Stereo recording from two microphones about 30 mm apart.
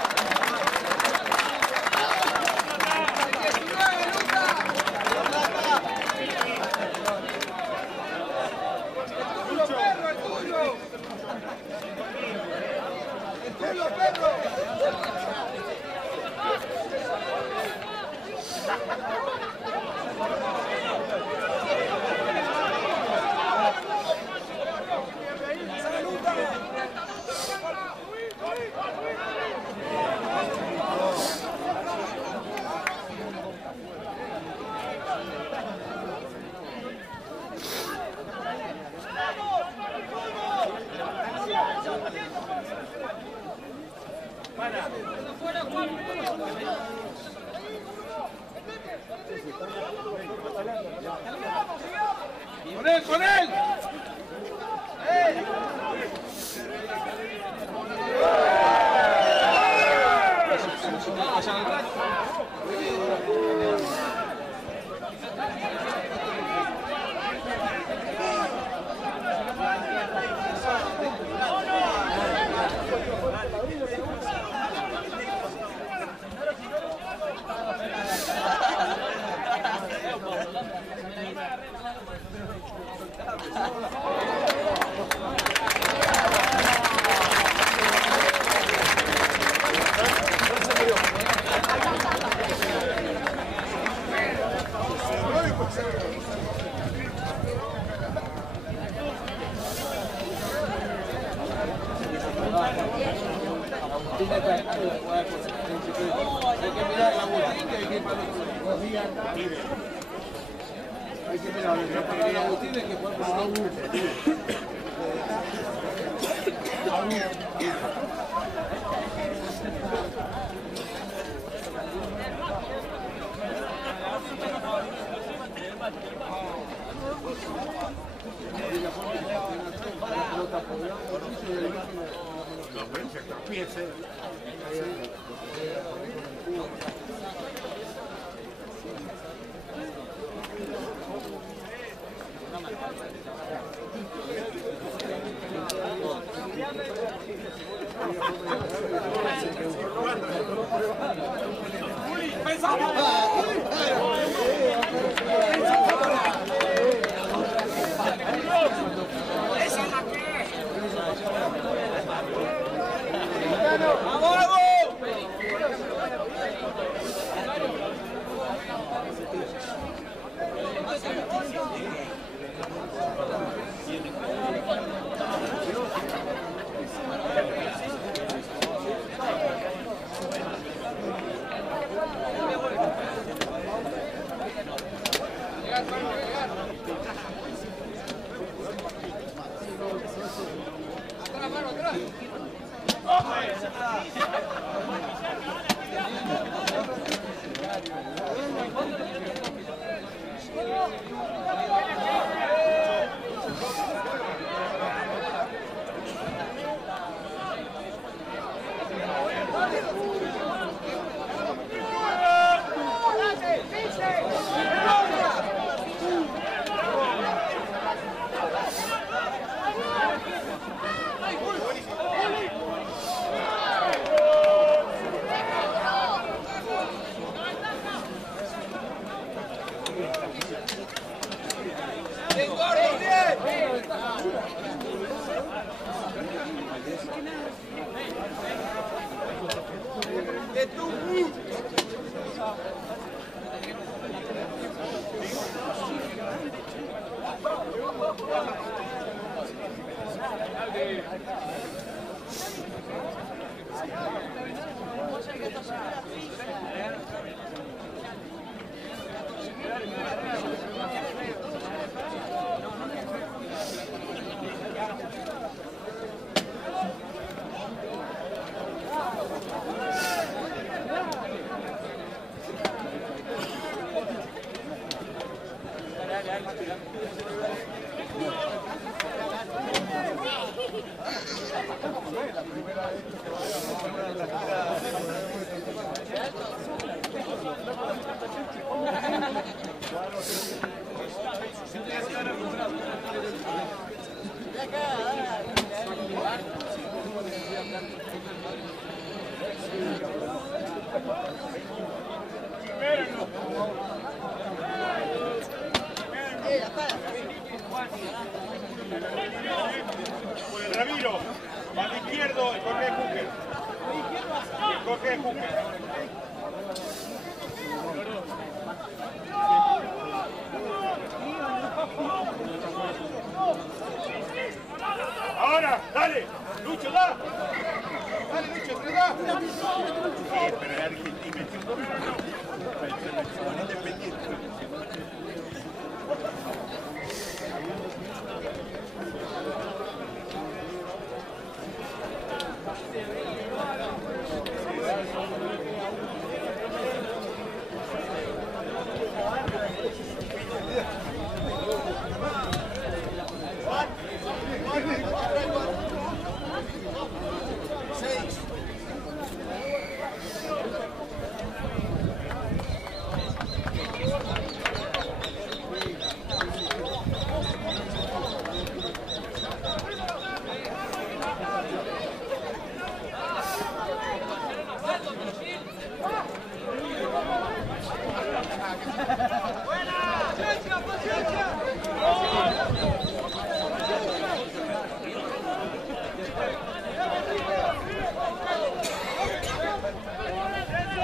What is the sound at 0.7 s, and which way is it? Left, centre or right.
Run, left.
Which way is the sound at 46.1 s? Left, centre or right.
Centre.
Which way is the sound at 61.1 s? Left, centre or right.
Centre.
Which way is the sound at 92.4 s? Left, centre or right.
Centre.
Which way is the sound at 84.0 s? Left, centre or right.
Centre.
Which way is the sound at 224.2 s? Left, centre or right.
Centre.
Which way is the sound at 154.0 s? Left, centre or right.
Centre.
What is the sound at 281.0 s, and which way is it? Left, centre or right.
Speech, centre.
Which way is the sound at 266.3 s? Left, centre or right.
Centre.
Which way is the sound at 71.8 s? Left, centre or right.
Right.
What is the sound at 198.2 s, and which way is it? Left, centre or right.
Chatter, centre.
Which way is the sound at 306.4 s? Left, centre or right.
Centre.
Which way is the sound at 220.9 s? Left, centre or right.
Left.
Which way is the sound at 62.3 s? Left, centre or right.
Centre.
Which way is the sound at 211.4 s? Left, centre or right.
Centre.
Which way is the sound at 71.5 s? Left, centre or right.
Centre.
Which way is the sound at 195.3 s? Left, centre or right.
Centre.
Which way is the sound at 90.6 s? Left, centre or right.
Centre.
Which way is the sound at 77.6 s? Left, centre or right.
Centre.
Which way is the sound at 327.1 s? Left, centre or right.
Centre.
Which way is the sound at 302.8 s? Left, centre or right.
Centre.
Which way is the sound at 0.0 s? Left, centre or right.
Centre.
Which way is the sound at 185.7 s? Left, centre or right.
Centre.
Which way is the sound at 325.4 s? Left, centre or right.
Centre.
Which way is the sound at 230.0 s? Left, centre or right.
Centre.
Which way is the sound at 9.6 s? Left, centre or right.
Left.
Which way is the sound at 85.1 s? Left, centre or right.
Centre.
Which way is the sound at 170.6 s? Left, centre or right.
Centre.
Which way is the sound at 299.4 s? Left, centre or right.
Centre.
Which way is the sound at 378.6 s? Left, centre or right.
Centre.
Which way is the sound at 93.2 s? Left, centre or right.
Centre.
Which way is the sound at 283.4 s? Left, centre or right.
Centre.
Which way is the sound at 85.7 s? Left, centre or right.
Centre.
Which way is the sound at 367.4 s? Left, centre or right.
Right.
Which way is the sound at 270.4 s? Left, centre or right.
Centre.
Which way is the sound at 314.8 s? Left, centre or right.
Centre.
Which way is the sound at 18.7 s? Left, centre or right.
Centre.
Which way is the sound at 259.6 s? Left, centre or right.
Centre.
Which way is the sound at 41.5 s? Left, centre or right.
Centre.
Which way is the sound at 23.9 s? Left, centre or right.
Centre.